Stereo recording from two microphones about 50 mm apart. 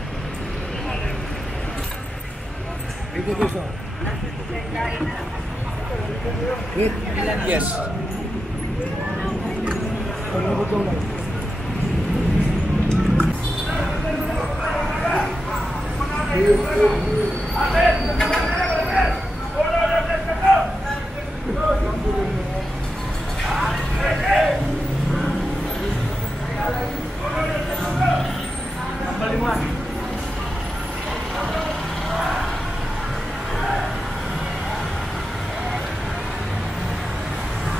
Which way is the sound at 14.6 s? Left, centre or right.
Centre.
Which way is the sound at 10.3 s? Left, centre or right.
Centre.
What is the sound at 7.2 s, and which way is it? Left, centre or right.
Speech, right.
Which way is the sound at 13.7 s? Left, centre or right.
Centre.